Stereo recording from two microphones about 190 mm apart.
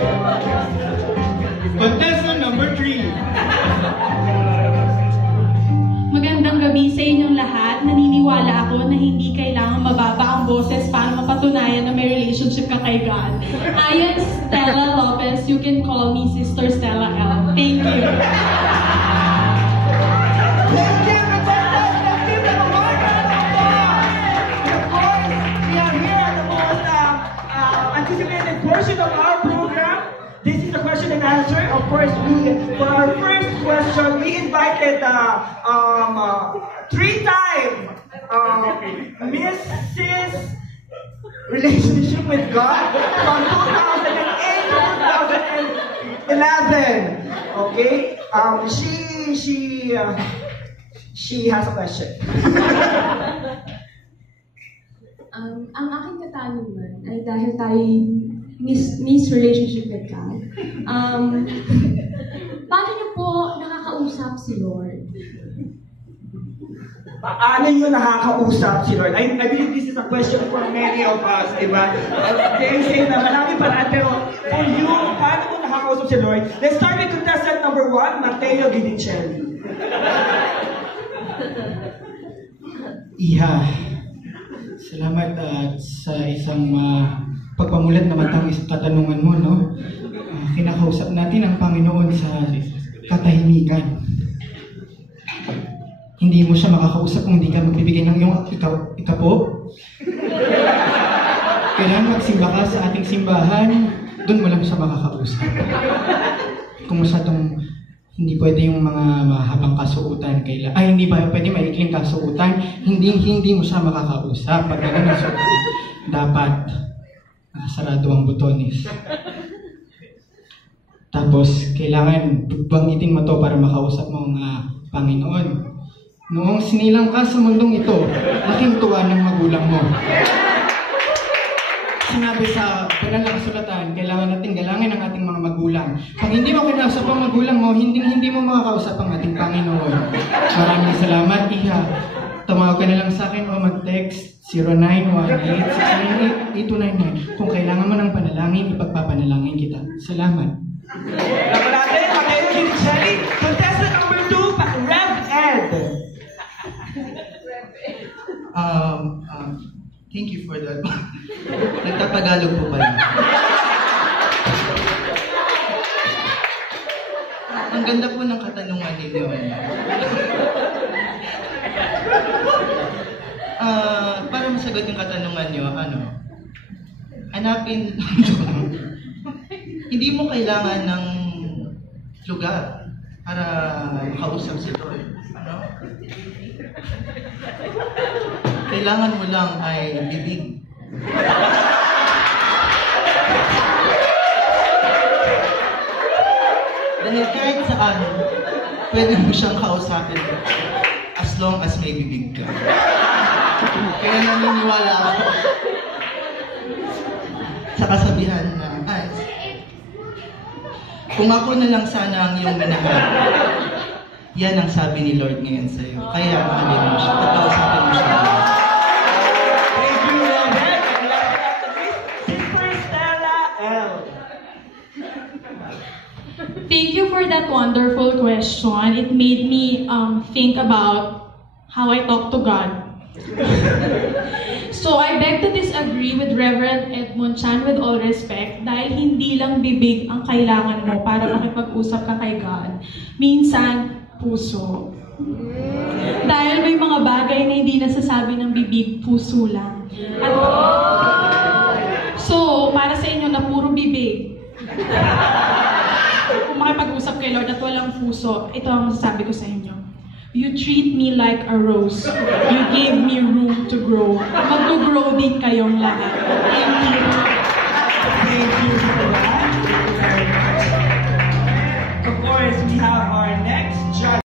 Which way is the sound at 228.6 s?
30° right (ahead or behind).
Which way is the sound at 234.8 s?
25° right (ahead or behind).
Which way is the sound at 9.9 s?
30° right (ahead or behind).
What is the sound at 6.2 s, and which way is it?
Music, 35° right (ahead or behind).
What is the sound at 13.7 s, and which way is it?
A woman's voice, 30° right (ahead or behind).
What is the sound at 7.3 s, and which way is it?
A woman's voice, 35° right (ahead or behind).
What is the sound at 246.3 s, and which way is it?
A woman's voice, 30° right (ahead or behind).